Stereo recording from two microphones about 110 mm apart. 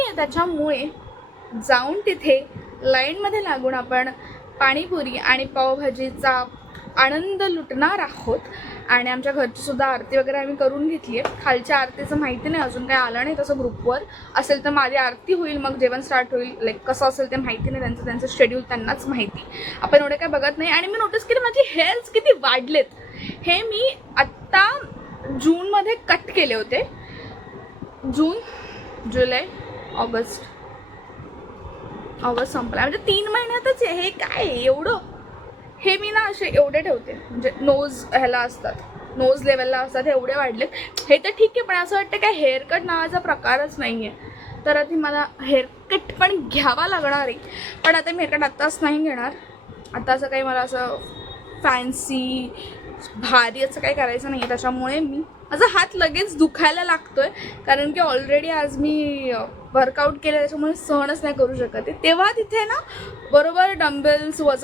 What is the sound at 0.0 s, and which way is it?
A woman's voice, 25° left (ahead or behind).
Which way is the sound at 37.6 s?
25° left (ahead or behind).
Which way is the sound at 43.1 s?
15° left (ahead or behind).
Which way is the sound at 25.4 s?
10° left (ahead or behind).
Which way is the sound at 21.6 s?
10° left (ahead or behind).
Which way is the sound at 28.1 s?
30° left (ahead or behind).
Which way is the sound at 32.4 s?
20° left (ahead or behind).